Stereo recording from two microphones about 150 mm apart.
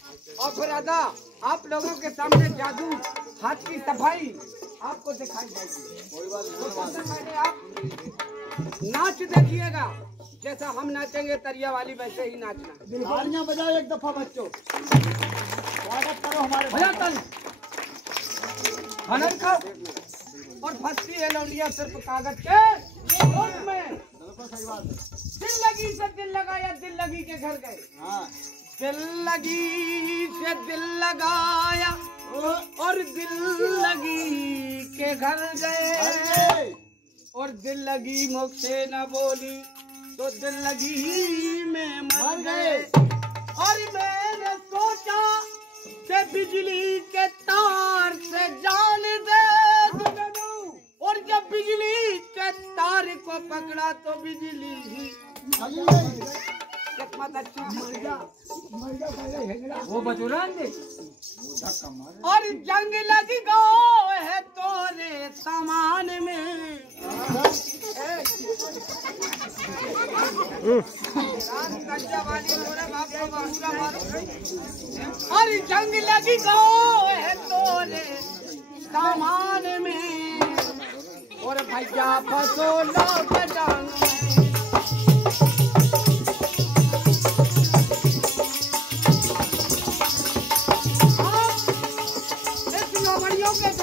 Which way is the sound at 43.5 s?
15° right (ahead or behind).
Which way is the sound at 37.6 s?
20° right (ahead or behind).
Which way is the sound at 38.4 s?
5° right (ahead or behind).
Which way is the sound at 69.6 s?
40° left (ahead or behind).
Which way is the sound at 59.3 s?
10° left (ahead or behind).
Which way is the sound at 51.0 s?
15° right (ahead or behind).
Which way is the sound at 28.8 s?
5° right (ahead or behind).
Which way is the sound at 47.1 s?
10° right (ahead or behind).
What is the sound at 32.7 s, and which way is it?
Speech, 5° right (ahead or behind).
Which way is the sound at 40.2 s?
10° right (ahead or behind).